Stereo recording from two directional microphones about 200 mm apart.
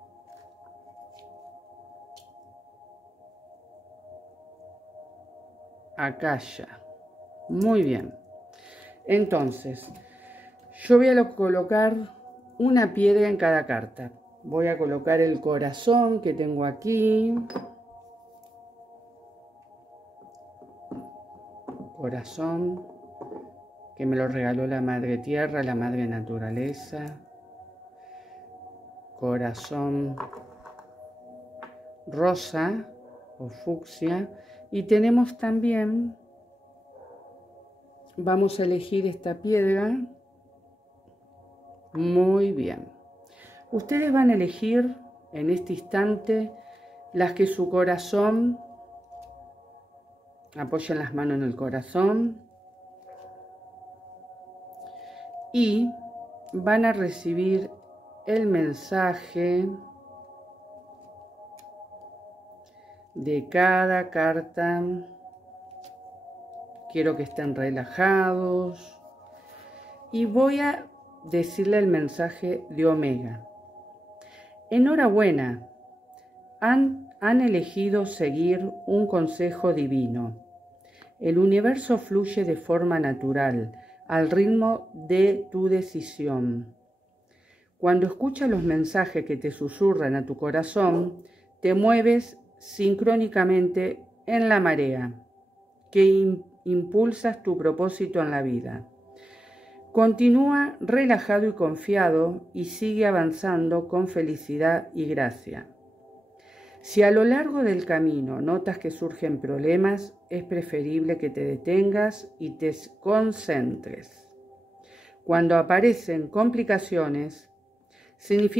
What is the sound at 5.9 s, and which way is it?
Speech, centre (ahead or behind).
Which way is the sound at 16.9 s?
10° right (ahead or behind).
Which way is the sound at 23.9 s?
Centre (ahead or behind).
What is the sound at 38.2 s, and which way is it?
Speech, 30° left (ahead or behind).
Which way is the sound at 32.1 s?
Centre (ahead or behind).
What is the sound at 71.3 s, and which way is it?
Speech, centre (ahead or behind).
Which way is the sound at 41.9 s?
Centre (ahead or behind).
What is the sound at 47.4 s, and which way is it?
Speech, 5° right (ahead or behind).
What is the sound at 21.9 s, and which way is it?
Speech, 5° right (ahead or behind).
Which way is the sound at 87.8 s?
5° right (ahead or behind).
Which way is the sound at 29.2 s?
Centre (ahead or behind).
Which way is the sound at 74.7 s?
10° right (ahead or behind).